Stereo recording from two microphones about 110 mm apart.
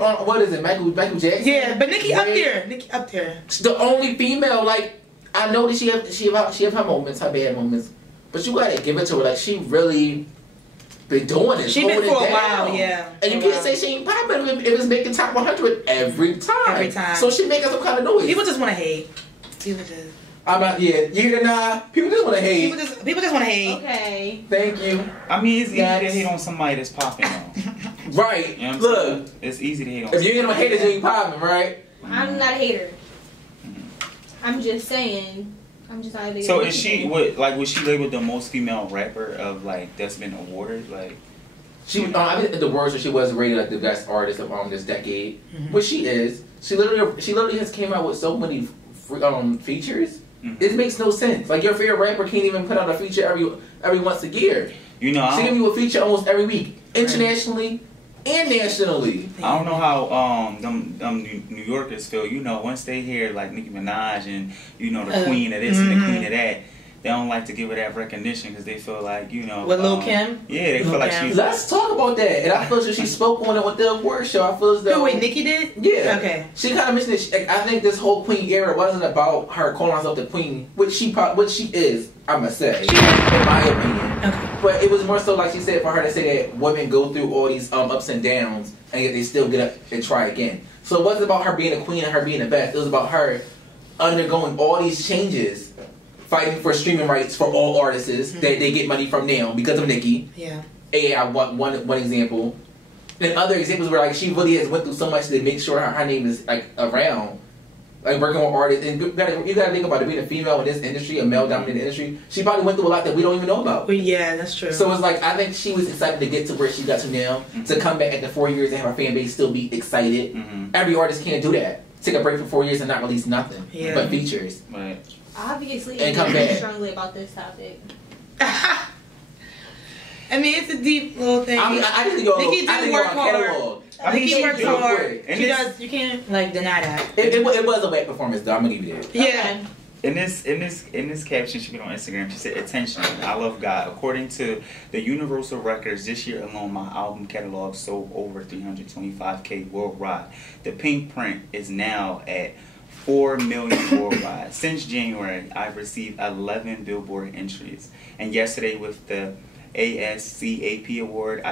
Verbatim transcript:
uh, what is it, Michael Michael Jackson? Yeah, but Nicki up there. Nicki up there. She's the only female. Like I know that she have she have she have her moments, her bad moments, but you gotta give it to her. Like she really been doing it. She been for a while, yeah. And you can't say she ain't popular if it's making top one hundred every time. Every time. So she making some kind of noise. People just want to hate. People just. I'm not, yeah, you nah, people just want to hate. People just, people just want to hate. Okay. Thank you. I mean, it's easy to hate on somebody that's popping on. Right. You know Look. Saying? It's easy to hate on If you ain't no haters, you ain't popping, right? I'm not a hater. Mm-hmm. I'm just saying, I'm just not a So is she, what, like, was she labeled the most female rapper of, like, that's been awarded? Like, she, uh, I think the words that she was rated, like, the best artist of um, this decade. Mm-hmm. But she is. She literally, she literally has came out with so many free, um, features. Mm-hmm. It makes no sense. Like your favorite rapper can't even put out a feature every every once a year. You know, she give you a feature almost every week, internationally and nationally. I don't know how um them them New Yorkers feel. You know, once they hear like Nicki Minaj and you know the uh, queen of this mm-hmm. and the queen of that, they don't like to give her that recognition because they feel like you know. With um, Lil Kim. Yeah, they Lil feel like she's. Let's talk about that. And I feel that she spoke on it with the award show. I feel as though. Who, wait, Nicki did? Yeah. Okay. She kind of mentioned it. I think this whole Queen era wasn't about her calling herself the Queen, which she which she is. I must say, in my opinion. Okay. But it was more so like she said for her to say that women go through all these um, ups and downs and yet they still get up and try again. So it wasn't about her being a queen and her being the best. It was about her undergoing all these changes. Fighting for streaming rights for all artists mm-hmm. that they get money from now because of Nicki. Yeah. A I one one one example. And other examples where like she really has went through so much to make sure her, her name is like around. Like working with artists and you gotta, you gotta think about it being a female in this industry, a male dominated industry, she probably went through a lot that we don't even know about. Well, yeah, that's true. So it's like I think she was excited to get to where she got to now, mm-hmm. to come back after four years and have her fan base still be excited. Mm-hmm. Every artist can't do that. Take a break for four years and not release nothing. Yeah. But features. Right. Obviously, and come back strongly about this topic. I mean, it's a deep little thing. I mean, I think you Nicki do work hard. I think she works hard. She does. You can't like deny that. It, it, it was a wet performance, though. I'm gonna give you that. Yeah. Okay. In this, in this, in this caption she put on Instagram, she said, "Attention, I love God. According to the Universal Records, this year alone, my album catalog sold over three hundred twenty-five K worldwide. The Pink Print is now at four million worldwide. Since January, I've received eleven Billboard entries. And yesterday with the A S C A P award, I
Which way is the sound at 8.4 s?
25° left (ahead or behind).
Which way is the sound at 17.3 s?
25° left (ahead or behind).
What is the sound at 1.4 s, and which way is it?
A woman's voice, 5° right (ahead or behind).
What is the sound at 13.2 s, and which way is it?
A woman's voice, 25° left (ahead or behind).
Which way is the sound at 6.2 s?
30° left (ahead or behind).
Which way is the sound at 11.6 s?
5° right (ahead or behind).